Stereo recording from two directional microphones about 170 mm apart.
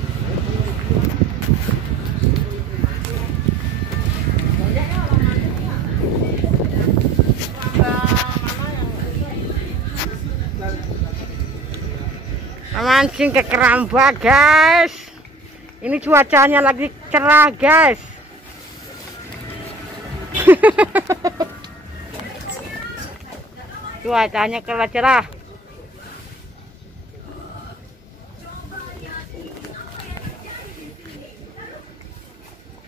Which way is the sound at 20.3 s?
10° right (ahead or behind).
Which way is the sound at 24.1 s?
5° right (ahead or behind).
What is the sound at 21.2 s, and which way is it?
Chicken, 20° right (ahead or behind).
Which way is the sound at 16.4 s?
10° right (ahead or behind).